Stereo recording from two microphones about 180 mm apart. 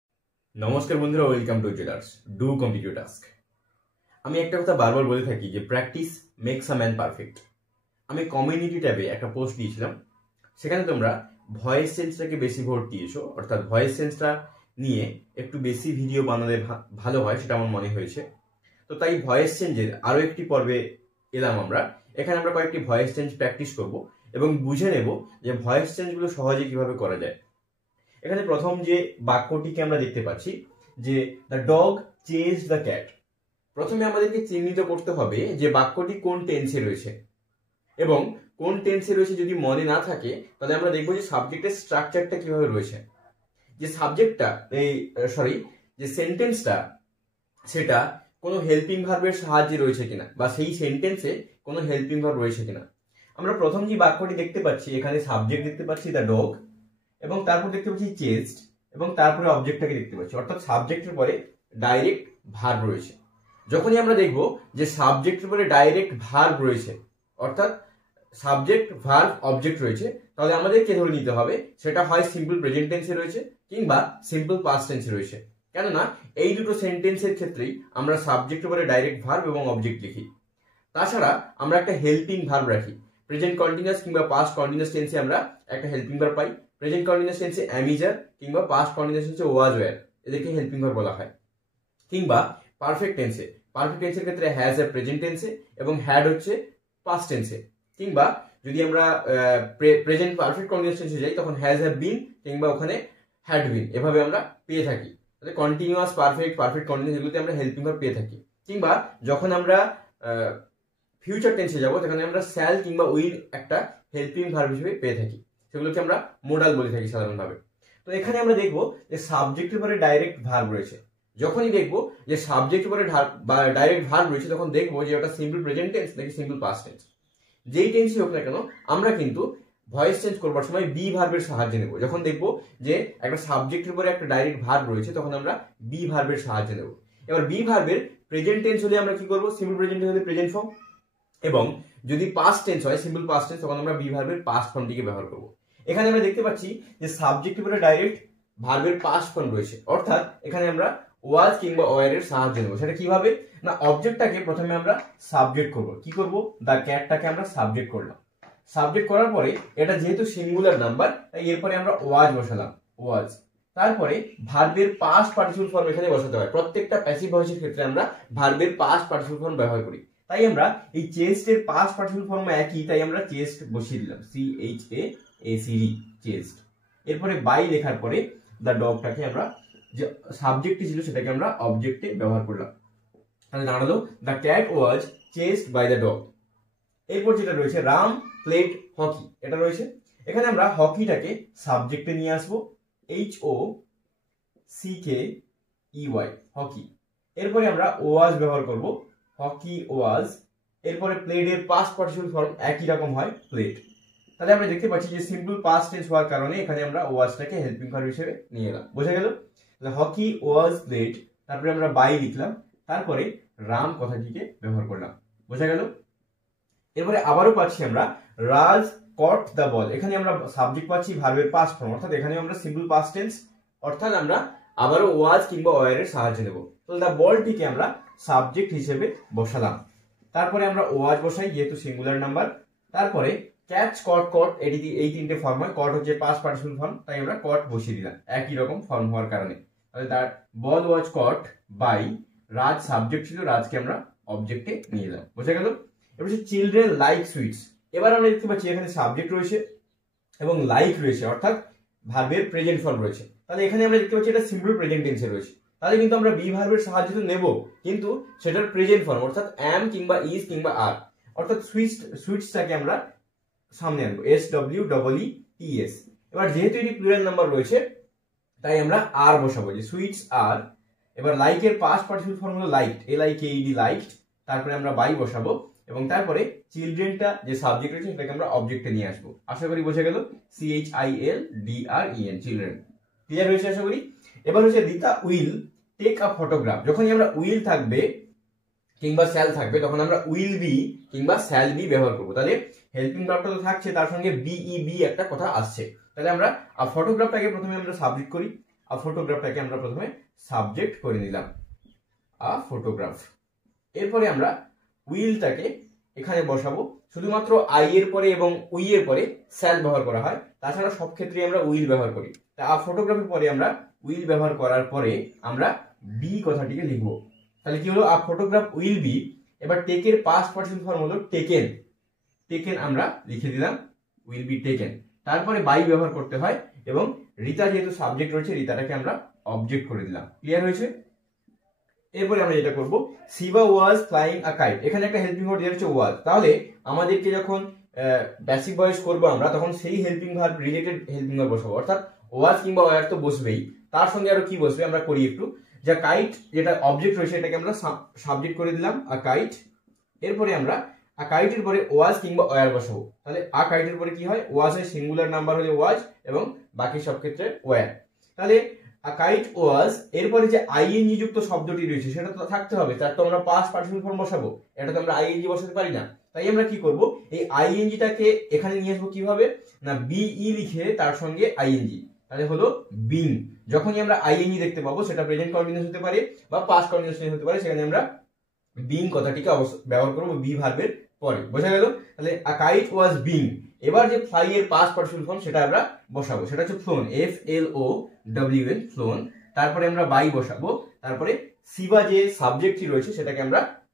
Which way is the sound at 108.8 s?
20° left (ahead or behind).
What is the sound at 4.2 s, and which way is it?
A man's voice, 20° left (ahead or behind).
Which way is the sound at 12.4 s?
15° left (ahead or behind).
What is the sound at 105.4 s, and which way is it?
Speech, 20° left (ahead or behind).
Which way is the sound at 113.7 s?
20° left (ahead or behind).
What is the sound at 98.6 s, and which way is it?
Speech, 20° left (ahead or behind).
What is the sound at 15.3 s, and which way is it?
A man's voice, 15° left (ahead or behind).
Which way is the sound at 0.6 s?
15° left (ahead or behind).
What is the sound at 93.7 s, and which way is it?
Speech, 20° left (ahead or behind).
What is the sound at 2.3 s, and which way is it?
A man's voice, 20° left (ahead or behind).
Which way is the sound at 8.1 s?
20° left (ahead or behind).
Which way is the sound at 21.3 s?
15° left (ahead or behind).